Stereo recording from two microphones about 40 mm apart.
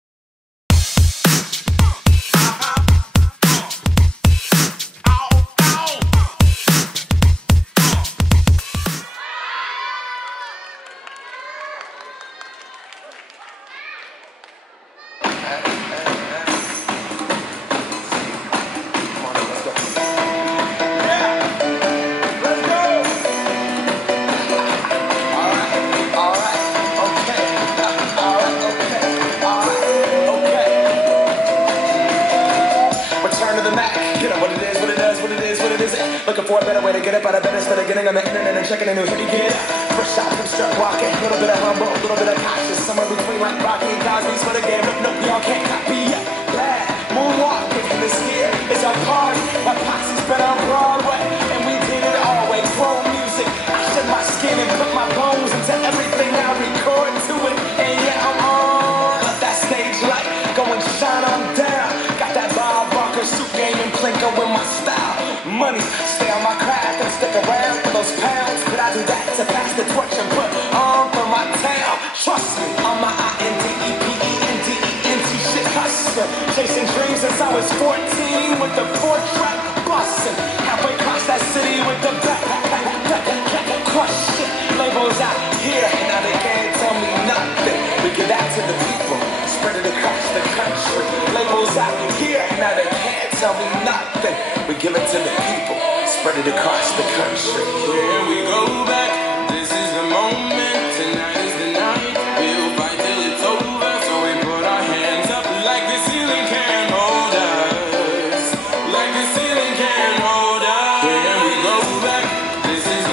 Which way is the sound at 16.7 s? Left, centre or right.
Right.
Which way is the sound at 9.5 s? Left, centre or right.
Centre.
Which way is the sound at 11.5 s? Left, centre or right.
Centre.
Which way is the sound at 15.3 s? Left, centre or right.
Left.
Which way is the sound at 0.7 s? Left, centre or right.
Centre.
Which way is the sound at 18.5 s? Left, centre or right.
Right.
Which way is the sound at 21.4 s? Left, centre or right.
Right.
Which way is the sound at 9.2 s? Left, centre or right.
Centre.